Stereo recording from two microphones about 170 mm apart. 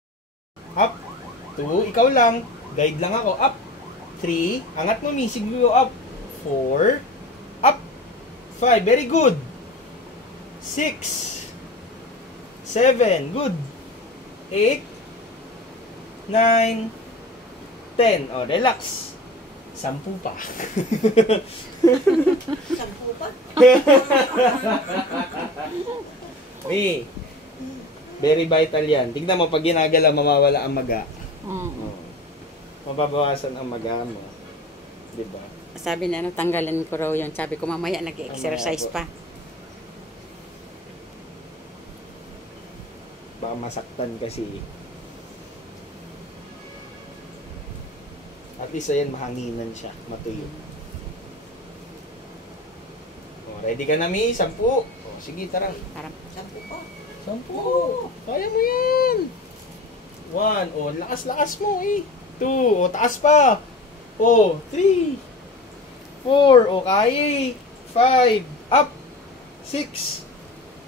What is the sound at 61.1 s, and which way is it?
Speech, 55° left (ahead or behind).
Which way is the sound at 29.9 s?
60° left (ahead or behind).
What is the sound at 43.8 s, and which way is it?
A man's voice, 40° left (ahead or behind).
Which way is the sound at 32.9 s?
35° left (ahead or behind).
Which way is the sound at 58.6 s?
60° left (ahead or behind).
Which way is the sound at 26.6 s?
20° right (ahead or behind).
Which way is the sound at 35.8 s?
Centre (ahead or behind).